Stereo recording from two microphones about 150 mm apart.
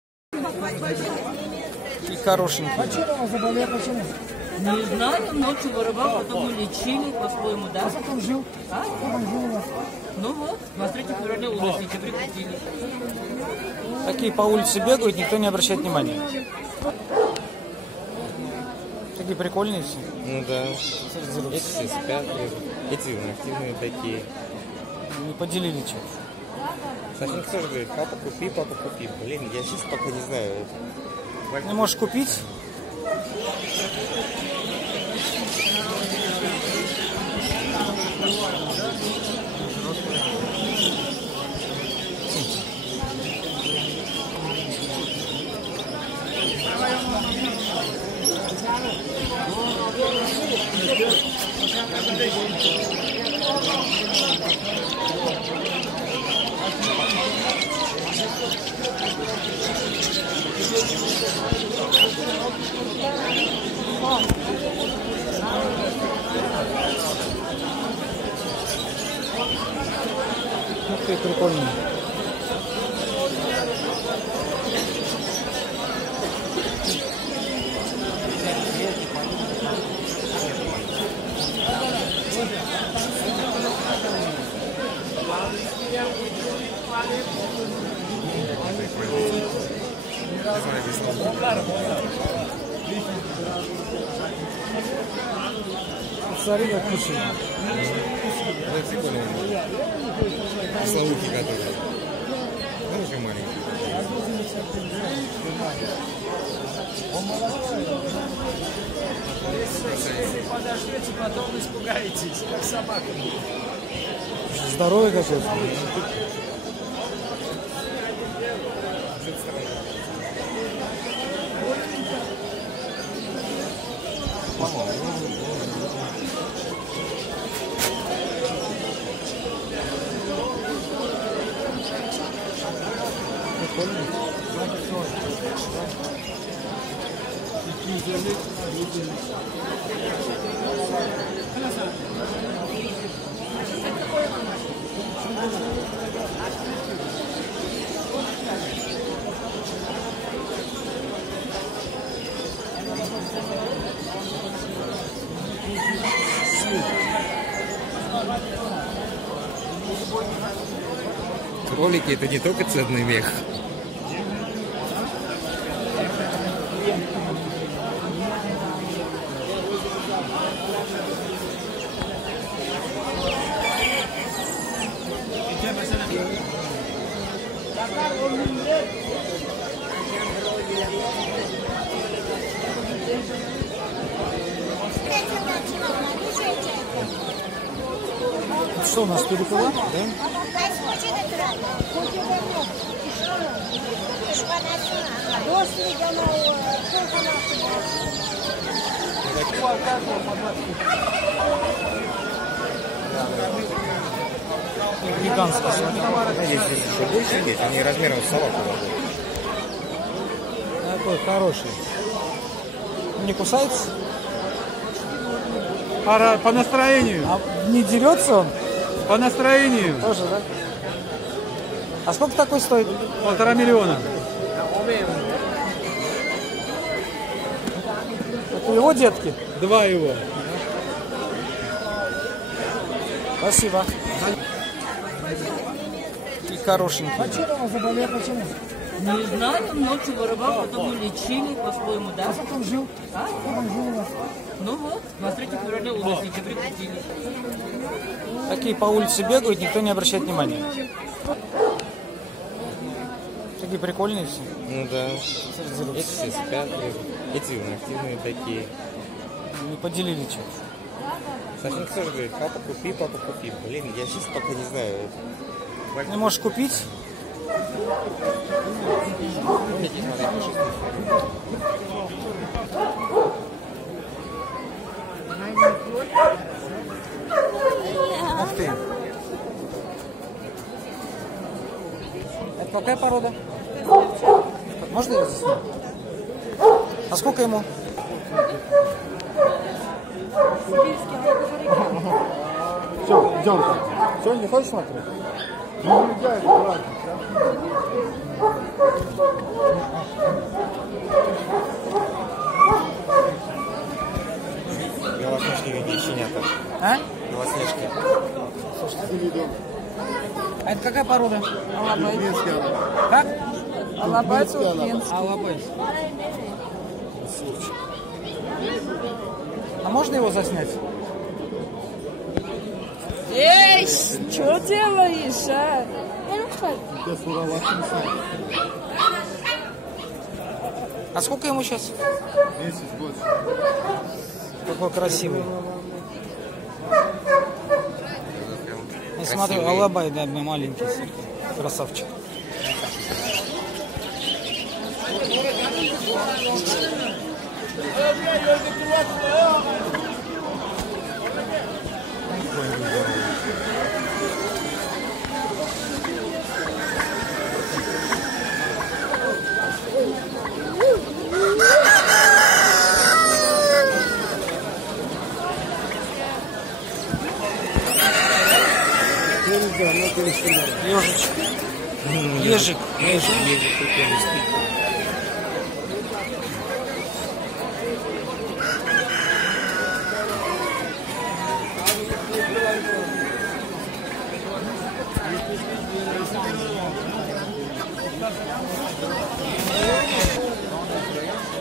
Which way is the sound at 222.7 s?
35° right (ahead or behind).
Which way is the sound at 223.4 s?
Centre (ahead or behind).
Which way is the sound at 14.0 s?
5° right (ahead or behind).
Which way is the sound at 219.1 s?
5° left (ahead or behind).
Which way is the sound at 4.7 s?
Centre (ahead or behind).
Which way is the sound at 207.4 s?
25° left (ahead or behind).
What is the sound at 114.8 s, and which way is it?
Speech, 40° right (ahead or behind).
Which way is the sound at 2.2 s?
5° right (ahead or behind).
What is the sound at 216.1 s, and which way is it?
Speech, 5° right (ahead or behind).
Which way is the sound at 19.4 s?
5° right (ahead or behind).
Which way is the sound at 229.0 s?
45° right (ahead or behind).